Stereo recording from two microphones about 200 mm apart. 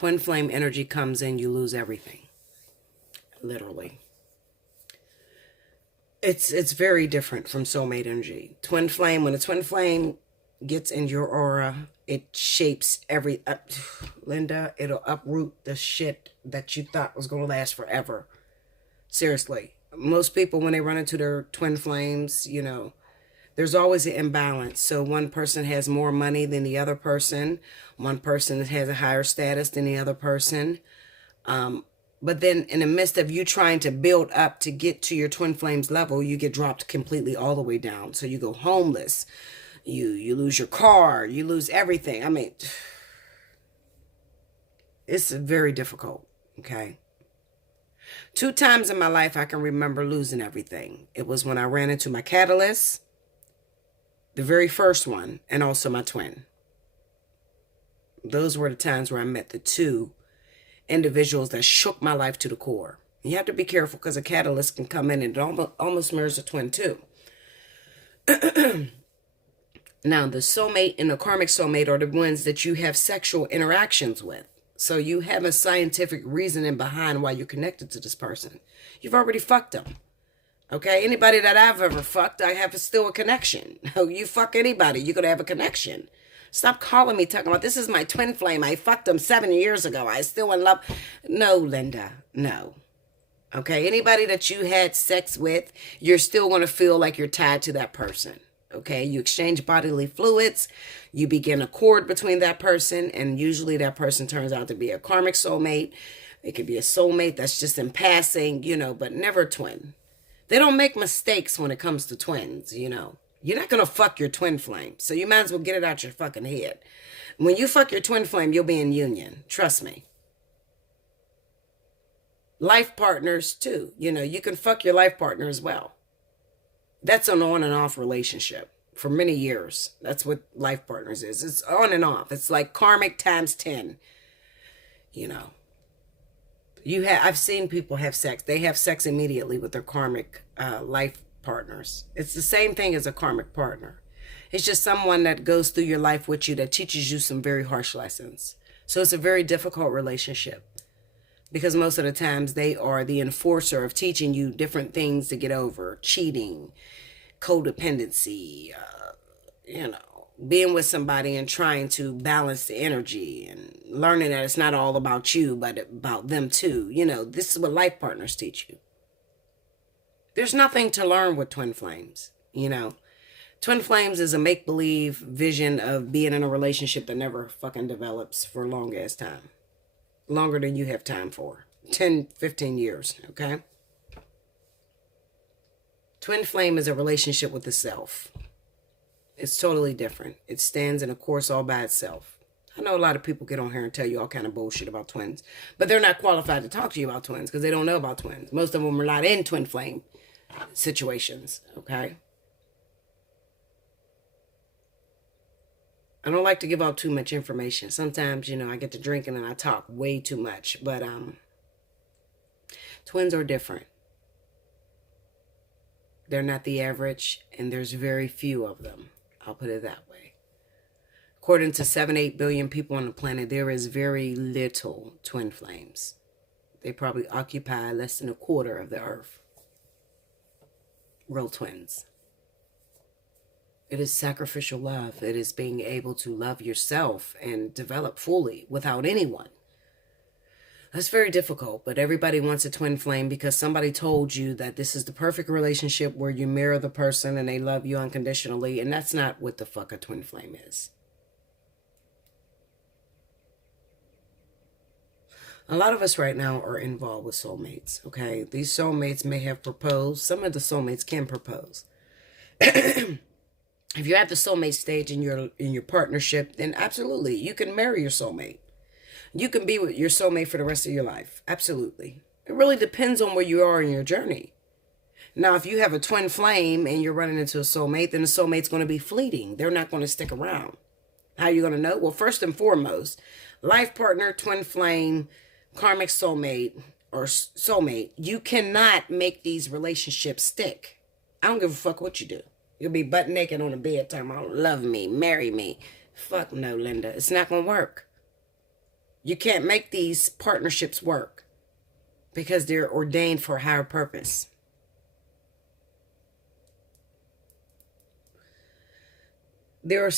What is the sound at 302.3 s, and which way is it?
Speech, 50° right (ahead or behind).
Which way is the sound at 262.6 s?
50° right (ahead or behind).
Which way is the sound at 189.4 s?
50° right (ahead or behind).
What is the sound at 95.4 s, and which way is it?
Speech, 50° right (ahead or behind).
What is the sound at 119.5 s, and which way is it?
Speech, 50° right (ahead or behind).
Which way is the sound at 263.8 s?
50° right (ahead or behind).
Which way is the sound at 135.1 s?
60° right (ahead or behind).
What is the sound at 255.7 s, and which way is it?
Speech, 55° right (ahead or behind).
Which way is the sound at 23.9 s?
50° right (ahead or behind).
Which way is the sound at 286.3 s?
45° right (ahead or behind).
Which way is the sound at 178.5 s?
45° right (ahead or behind).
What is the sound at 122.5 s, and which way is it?
Speech, 55° right (ahead or behind).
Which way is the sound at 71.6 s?
50° right (ahead or behind).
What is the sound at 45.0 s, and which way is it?
Speech, 55° right (ahead or behind).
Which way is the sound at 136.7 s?
60° right (ahead or behind).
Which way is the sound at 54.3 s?
55° right (ahead or behind).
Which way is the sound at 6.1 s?
55° right (ahead or behind).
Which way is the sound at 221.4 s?
50° right (ahead or behind).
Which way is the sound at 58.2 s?
55° right (ahead or behind).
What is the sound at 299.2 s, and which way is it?
Speech, 50° right (ahead or behind).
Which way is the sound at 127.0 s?
50° right (ahead or behind).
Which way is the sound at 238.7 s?
45° right (ahead or behind).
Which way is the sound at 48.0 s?
60° right (ahead or behind).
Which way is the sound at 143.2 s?
60° right (ahead or behind).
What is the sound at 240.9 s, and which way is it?
Speech, 50° right (ahead or behind).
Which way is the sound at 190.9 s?
50° right (ahead or behind).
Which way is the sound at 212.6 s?
50° right (ahead or behind).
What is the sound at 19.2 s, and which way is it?
Speech, 50° right (ahead or behind).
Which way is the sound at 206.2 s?
50° right (ahead or behind).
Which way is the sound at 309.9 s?
50° right (ahead or behind).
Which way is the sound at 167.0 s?
55° right (ahead or behind).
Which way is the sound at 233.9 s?
50° right (ahead or behind).